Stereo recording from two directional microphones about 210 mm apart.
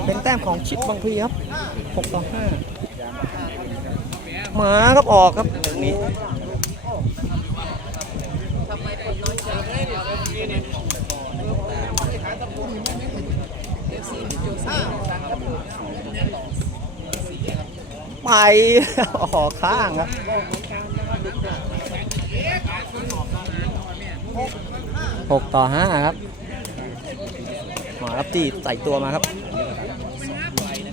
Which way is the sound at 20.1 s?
55° right (ahead or behind).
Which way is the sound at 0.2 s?
20° right (ahead or behind).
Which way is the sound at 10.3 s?
40° right (ahead or behind).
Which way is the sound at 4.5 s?
20° right (ahead or behind).